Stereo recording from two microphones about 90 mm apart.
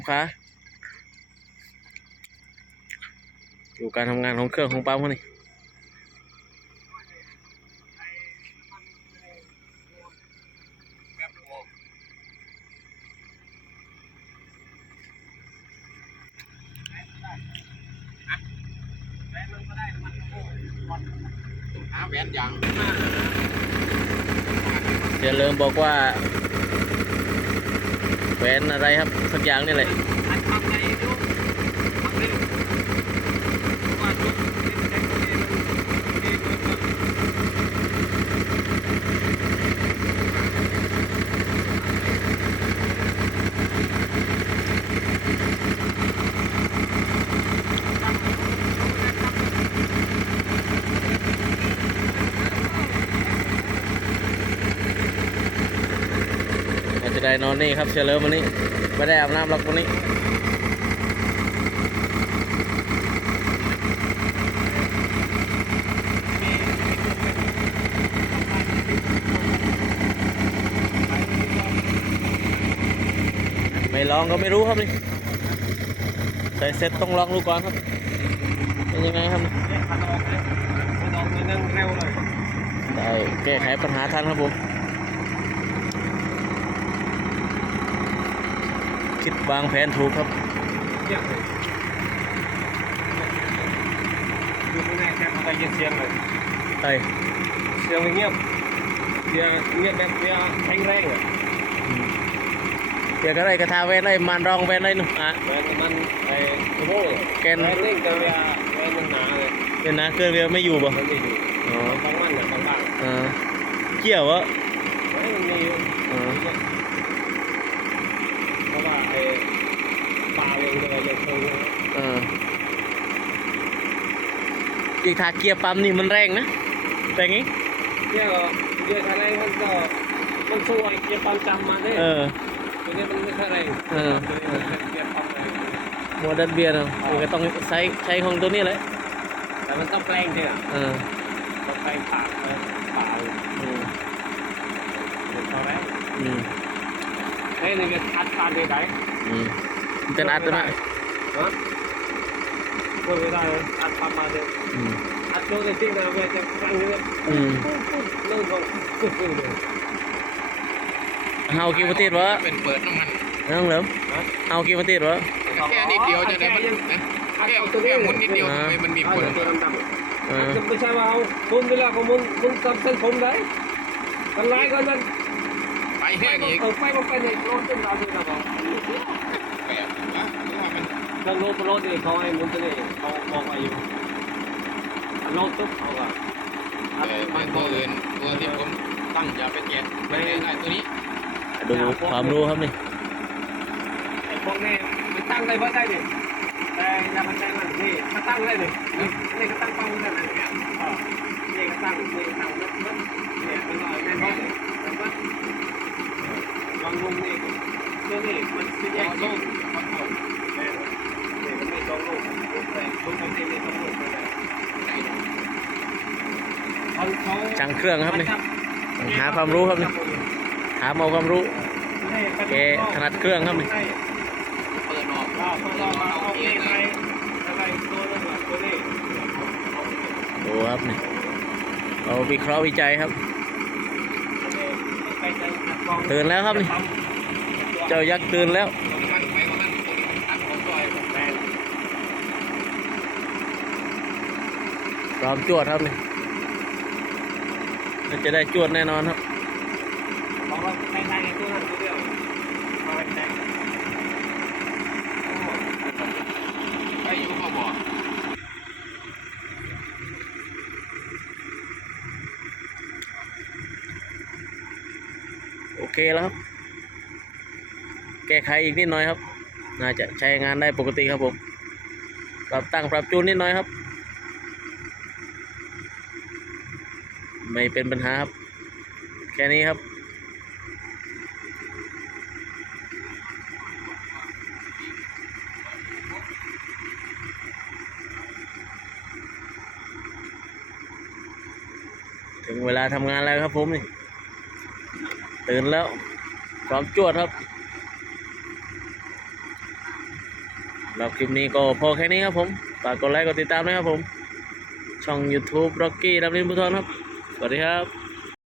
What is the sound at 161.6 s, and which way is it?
Speech, 15° left (ahead or behind).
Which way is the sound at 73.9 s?
35° left (ahead or behind).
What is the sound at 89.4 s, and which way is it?
Speech, 25° left (ahead or behind).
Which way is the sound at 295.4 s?
20° left (ahead or behind).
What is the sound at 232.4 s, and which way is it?
Speech, 20° left (ahead or behind).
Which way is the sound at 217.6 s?
20° left (ahead or behind).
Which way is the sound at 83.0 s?
40° left (ahead or behind).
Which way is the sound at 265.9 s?
35° left (ahead or behind).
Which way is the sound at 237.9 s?
15° left (ahead or behind).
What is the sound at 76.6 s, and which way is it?
Speech, 25° left (ahead or behind).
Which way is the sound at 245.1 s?
30° left (ahead or behind).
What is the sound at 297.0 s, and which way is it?
Speech, 60° left (ahead or behind).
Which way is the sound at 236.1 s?
25° left (ahead or behind).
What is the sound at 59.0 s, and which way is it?
Speech, 40° left (ahead or behind).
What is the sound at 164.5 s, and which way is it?
Speech, 20° left (ahead or behind).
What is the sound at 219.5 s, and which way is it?
Speech, 40° left (ahead or behind).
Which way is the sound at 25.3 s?
15° left (ahead or behind).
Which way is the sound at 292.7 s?
20° left (ahead or behind).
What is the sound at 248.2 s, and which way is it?
Speech, 10° left (ahead or behind).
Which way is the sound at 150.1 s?
20° left (ahead or behind).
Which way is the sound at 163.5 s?
30° left (ahead or behind).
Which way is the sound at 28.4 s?
25° left (ahead or behind).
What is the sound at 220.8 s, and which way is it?
Speech, 15° left (ahead or behind).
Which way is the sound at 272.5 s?
20° left (ahead or behind).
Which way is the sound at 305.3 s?
15° left (ahead or behind).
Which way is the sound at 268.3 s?
25° left (ahead or behind).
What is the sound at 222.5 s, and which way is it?
Speech, 15° left (ahead or behind).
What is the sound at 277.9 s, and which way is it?
Speech, 20° left (ahead or behind).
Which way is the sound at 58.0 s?
10° left (ahead or behind).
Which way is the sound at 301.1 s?
15° left (ahead or behind).